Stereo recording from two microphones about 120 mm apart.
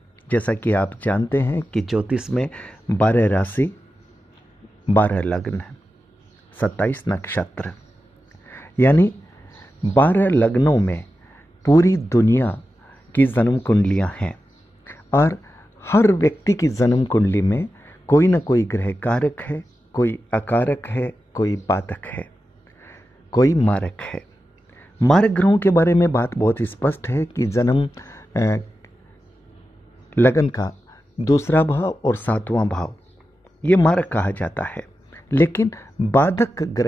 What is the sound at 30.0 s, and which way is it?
Speech, 15° left (ahead or behind).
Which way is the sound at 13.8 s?
10° left (ahead or behind).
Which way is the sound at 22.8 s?
25° left (ahead or behind).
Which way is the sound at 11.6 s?
25° left (ahead or behind).